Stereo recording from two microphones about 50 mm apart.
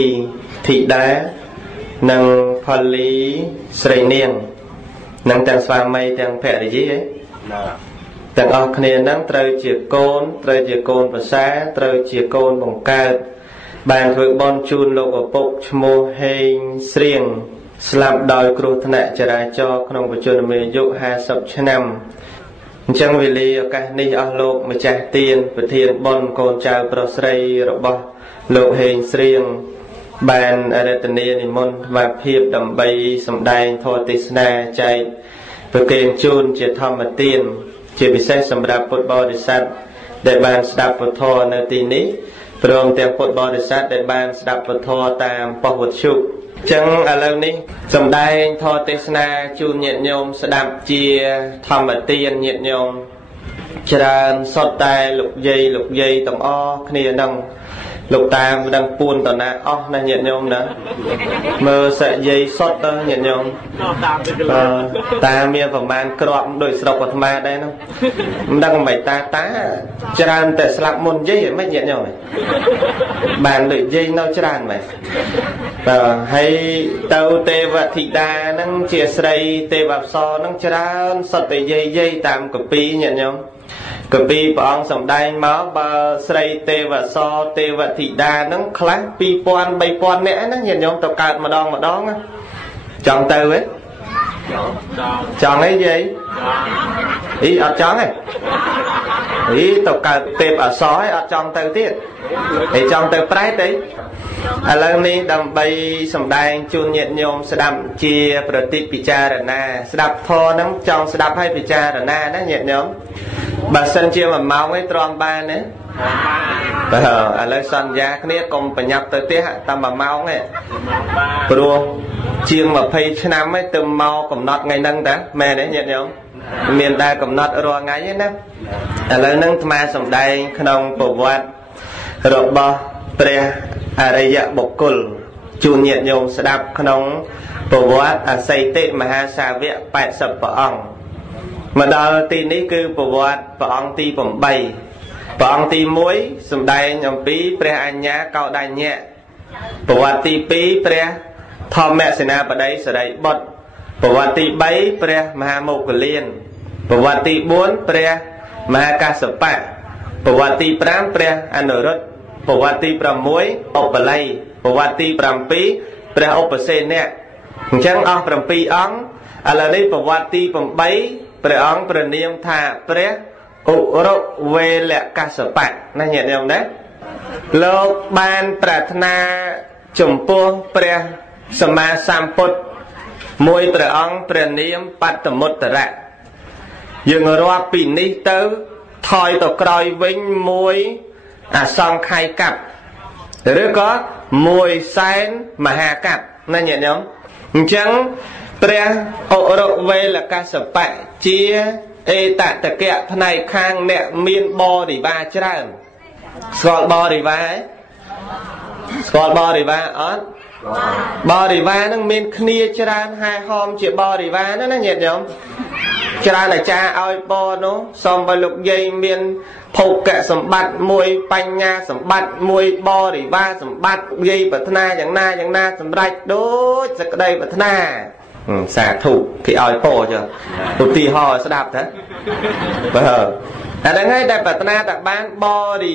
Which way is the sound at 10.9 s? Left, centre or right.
Right.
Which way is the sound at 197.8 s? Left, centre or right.
Centre.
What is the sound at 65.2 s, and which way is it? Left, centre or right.
Speech, right.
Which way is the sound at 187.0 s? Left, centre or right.
Right.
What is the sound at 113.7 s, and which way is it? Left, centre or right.
Speech, right.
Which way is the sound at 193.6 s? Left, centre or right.
Right.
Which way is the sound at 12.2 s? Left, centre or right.
Right.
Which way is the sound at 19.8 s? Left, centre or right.
Right.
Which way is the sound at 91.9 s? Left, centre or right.
Right.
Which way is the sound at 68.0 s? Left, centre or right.
Centre.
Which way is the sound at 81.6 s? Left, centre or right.
Right.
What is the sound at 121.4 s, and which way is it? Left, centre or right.
A man's voice, right.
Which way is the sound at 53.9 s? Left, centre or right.
Right.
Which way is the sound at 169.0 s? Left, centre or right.
Right.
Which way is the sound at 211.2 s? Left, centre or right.
Right.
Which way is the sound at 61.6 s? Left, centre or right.
Right.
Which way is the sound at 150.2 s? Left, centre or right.
Right.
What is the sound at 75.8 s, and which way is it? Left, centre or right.
Mantra, right.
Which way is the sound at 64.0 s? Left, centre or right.
Right.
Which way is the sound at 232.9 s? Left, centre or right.
Right.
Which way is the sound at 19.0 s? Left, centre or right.
Right.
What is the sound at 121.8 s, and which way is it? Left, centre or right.
A man's voice, centre.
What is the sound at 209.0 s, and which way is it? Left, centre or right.
A man's voice, right.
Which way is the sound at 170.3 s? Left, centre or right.
Right.